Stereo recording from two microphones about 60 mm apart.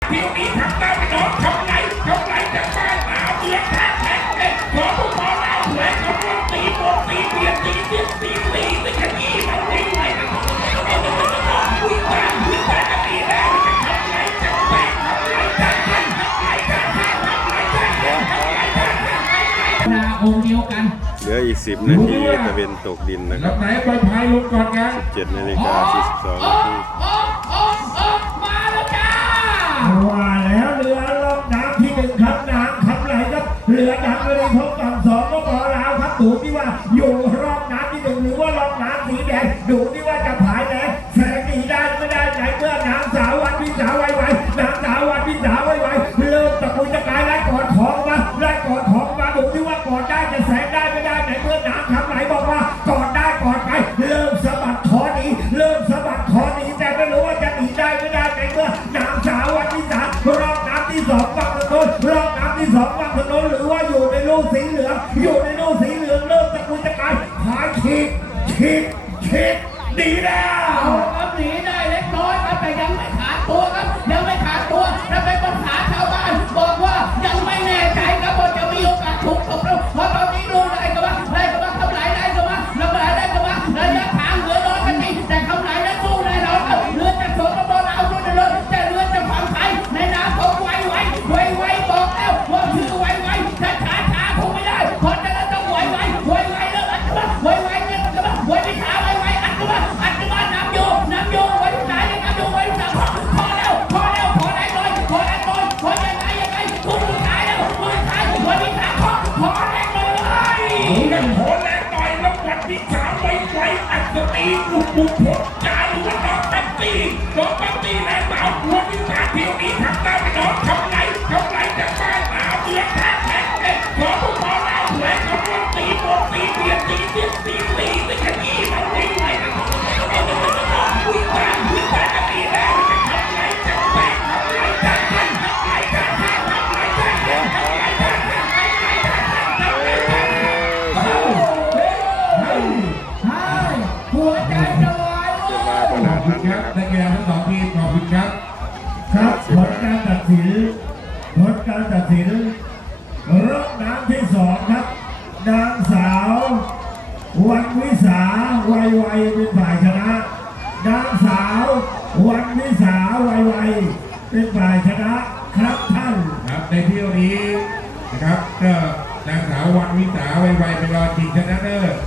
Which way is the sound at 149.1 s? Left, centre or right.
Left.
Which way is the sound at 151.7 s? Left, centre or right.
Left.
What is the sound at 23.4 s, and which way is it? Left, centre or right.
A man's voice, left.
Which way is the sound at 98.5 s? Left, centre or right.
Left.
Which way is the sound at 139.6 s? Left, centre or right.
Left.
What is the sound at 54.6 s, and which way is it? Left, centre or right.
Music, left.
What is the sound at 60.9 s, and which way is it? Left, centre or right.
Music, centre.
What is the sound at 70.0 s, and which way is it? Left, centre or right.
Music, left.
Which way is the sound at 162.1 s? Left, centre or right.
Left.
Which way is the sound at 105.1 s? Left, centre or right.
Left.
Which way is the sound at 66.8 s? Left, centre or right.
Left.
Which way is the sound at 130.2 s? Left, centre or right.
Left.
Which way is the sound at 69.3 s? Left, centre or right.
Left.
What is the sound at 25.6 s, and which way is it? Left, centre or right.
Music, left.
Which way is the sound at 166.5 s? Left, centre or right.
Left.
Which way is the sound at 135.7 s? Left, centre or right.
Left.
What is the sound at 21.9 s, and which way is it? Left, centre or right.
A man's voice, left.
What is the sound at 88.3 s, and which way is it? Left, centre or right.
Music, left.